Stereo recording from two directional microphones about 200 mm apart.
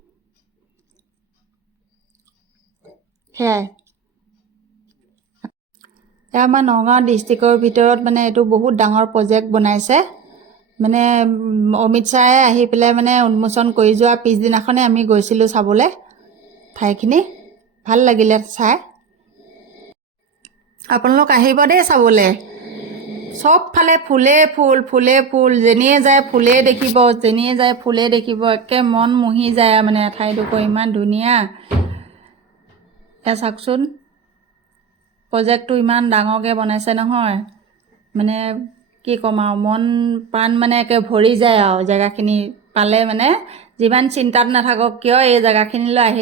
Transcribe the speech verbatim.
সেয়াই এয়া আমাৰ নগাঁও ডিষ্ট্ৰিক্টৰ ভিতৰত মানে এইটো বহুত ডাঙৰ প্ৰজেক্ট বনাইছে মানে অমিত শ্বাহে আহি পেলাই মানে উন্মোচন কৰি যোৱা পিছদিনাখনে আমি গৈছিলোঁ চাবলৈ ঠাইখিনি ভাল লাগিলে চাই আপোনালোক আহিব দেই চাবলৈ সব ফালে ফুলে ফুল ফুলে ফুল যেনিয়ে যায় ফুলে দেখিব যেনিয়ে যায় ফুলে দেখিব একে মন মুহি যায় মানে ঠাইডোখৰ ইমান ধুনীয়া এয়া চাওকচোন প্ৰজেক্টটো ইমান ডাঙৰকৈ বনাইছে নহয় মানে কি ক'ম আৰু মন প্ৰাণ মানে একে ভৰি যায় আৰু জেগাখিনি পালে মানে যিমান চিন্তাত নাথাকক কিয় এই জেগাখিনিলৈ আহি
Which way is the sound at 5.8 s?
40° right (ahead or behind).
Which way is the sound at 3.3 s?
15° right (ahead or behind).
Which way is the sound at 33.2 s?
30° right (ahead or behind).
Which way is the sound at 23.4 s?
40° right (ahead or behind).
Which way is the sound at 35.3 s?
30° right (ahead or behind).